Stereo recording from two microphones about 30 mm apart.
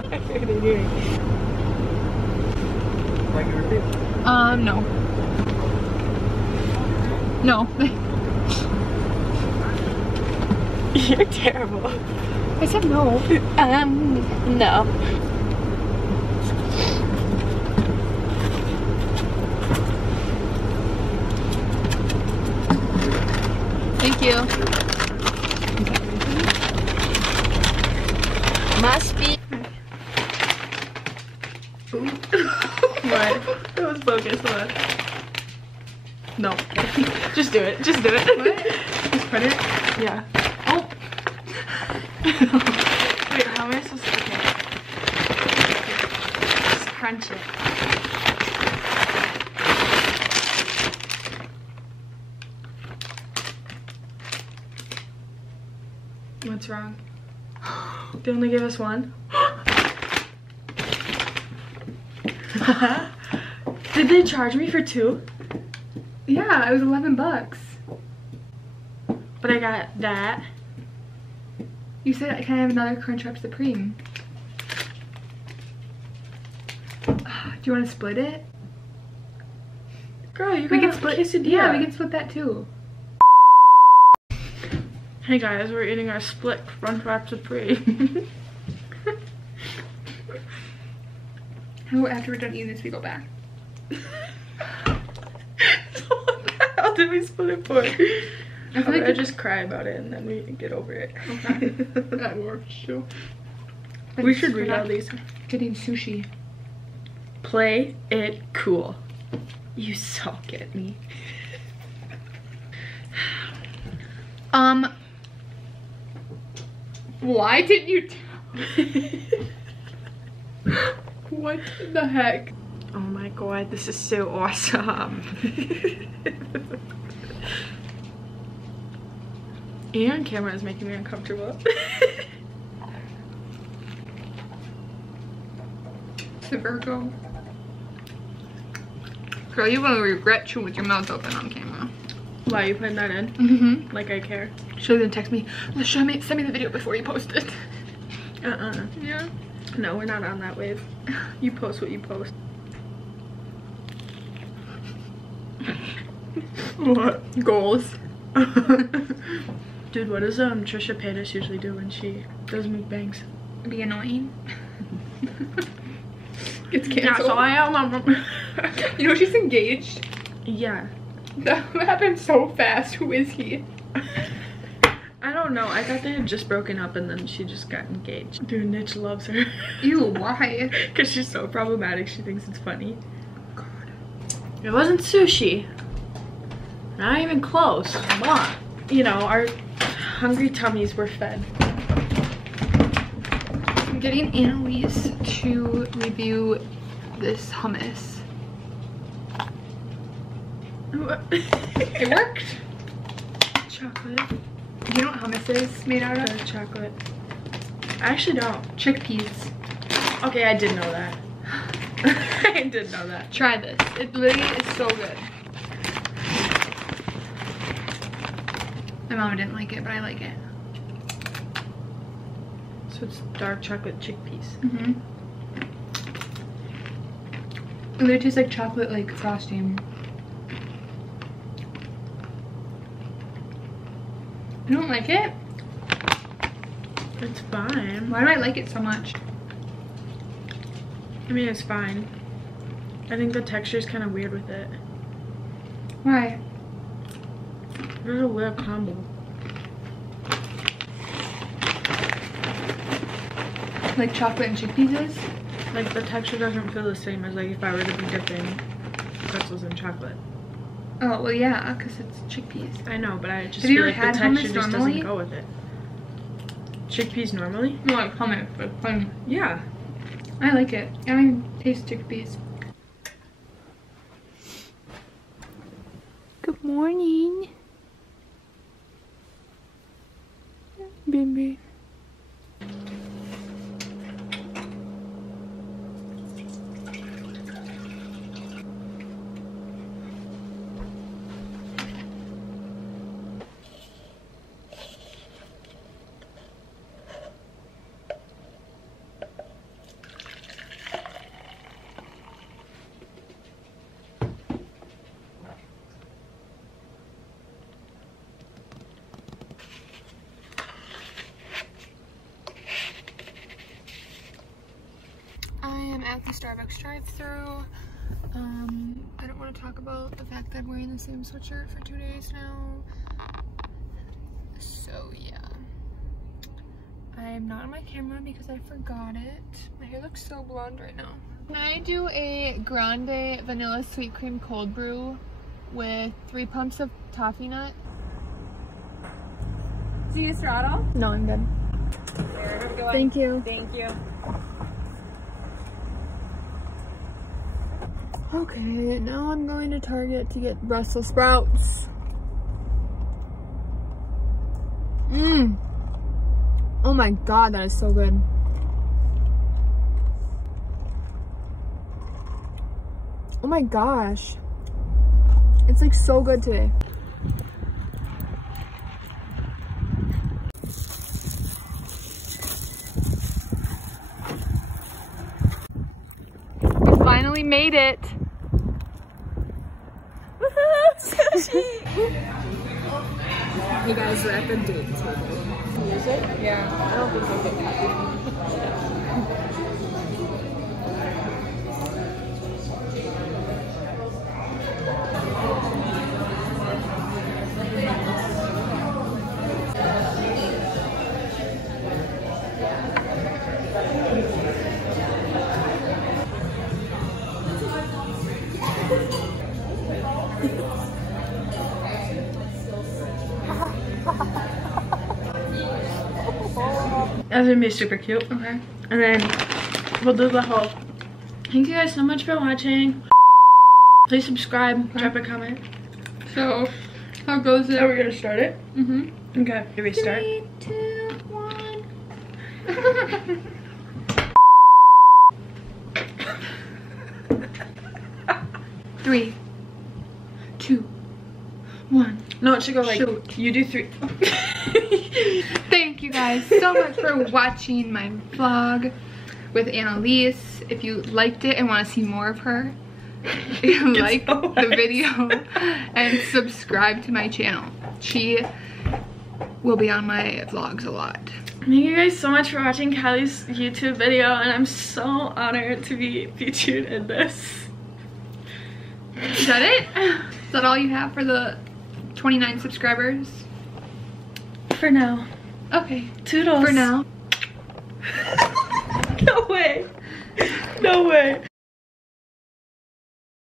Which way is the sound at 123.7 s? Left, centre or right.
Right.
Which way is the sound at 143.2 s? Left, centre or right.
Centre.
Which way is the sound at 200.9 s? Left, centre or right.
Centre.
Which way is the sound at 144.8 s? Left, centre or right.
Left.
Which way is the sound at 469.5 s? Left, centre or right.
Centre.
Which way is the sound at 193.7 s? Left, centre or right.
Left.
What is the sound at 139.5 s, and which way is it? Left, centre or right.
A woman's voice, centre.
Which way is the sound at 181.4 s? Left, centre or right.
Centre.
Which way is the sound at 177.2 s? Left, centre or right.
Right.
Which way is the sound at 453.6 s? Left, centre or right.
Centre.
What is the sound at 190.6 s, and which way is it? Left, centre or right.
Speech, centre.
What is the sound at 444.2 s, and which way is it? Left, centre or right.
Chuckle, centre.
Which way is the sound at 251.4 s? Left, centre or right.
Right.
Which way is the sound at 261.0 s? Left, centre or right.
Left.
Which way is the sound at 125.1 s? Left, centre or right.
Centre.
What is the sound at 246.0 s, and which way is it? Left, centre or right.
Speech, centre.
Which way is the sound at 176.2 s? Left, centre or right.
Right.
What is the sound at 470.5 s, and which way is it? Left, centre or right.
A woman's voice, centre.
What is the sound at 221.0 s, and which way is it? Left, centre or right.
Typing, centre.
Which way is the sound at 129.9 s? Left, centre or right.
Centre.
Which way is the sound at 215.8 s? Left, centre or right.
Right.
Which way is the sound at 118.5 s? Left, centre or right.
Centre.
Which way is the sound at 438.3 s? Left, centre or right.
Right.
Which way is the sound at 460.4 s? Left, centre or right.
Centre.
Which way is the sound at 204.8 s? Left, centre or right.
Left.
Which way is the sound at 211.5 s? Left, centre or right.
Centre.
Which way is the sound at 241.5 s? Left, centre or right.
Centre.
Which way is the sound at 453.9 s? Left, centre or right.
Centre.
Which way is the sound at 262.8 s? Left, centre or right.
Centre.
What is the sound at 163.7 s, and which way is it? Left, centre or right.
A woman's voice, centre.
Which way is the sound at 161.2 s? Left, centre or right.
Centre.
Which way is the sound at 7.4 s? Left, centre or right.
Left.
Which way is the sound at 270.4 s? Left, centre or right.
Centre.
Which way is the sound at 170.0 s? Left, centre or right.
Centre.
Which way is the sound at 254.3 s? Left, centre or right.
Centre.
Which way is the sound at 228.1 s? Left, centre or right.
Centre.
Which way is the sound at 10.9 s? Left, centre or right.
Centre.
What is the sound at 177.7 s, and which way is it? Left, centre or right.
A woman's voice, centre.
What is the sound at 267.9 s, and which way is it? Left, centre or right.
A woman's voice, centre.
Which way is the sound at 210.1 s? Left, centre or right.
Centre.